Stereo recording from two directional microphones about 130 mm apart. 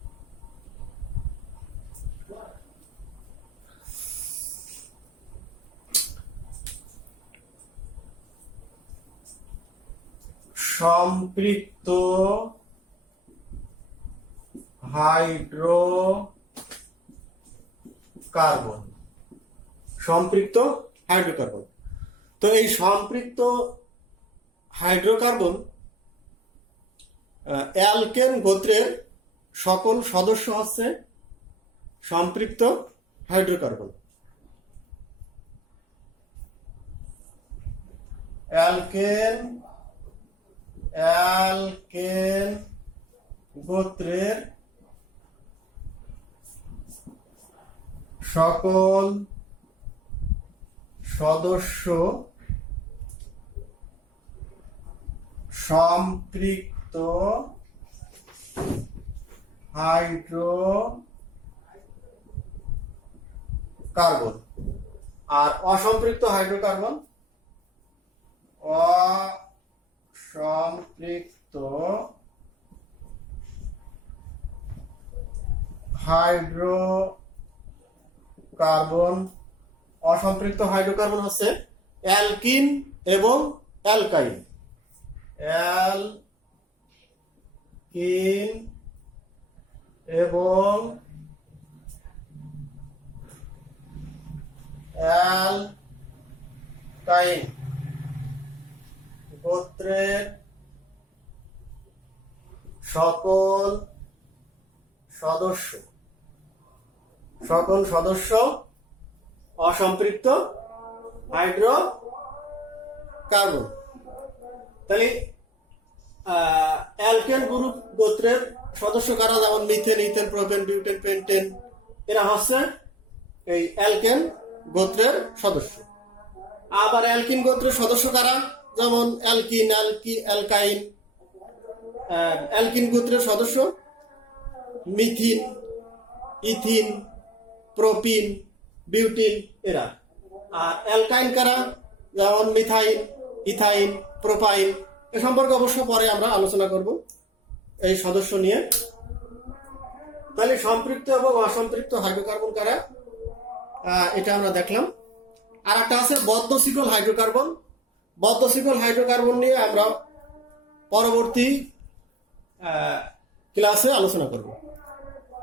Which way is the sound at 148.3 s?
55° right (ahead or behind).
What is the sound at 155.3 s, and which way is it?
Speech, 60° right (ahead or behind).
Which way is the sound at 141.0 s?
50° right (ahead or behind).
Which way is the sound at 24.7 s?
50° right (ahead or behind).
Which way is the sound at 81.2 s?
30° right (ahead or behind).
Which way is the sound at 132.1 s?
40° right (ahead or behind).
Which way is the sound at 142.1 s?
50° right (ahead or behind).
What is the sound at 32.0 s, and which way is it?
Speech, 55° right (ahead or behind).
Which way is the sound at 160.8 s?
55° right (ahead or behind).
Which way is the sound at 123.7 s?
45° right (ahead or behind).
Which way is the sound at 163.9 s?
85° right.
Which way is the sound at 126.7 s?
35° right (ahead or behind).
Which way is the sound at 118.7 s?
40° right (ahead or behind).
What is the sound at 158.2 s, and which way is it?
A man's voice, 70° right (ahead or behind).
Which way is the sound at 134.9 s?
50° right (ahead or behind).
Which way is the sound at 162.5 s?
50° right (ahead or behind).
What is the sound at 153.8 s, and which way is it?
Speech, 90° right.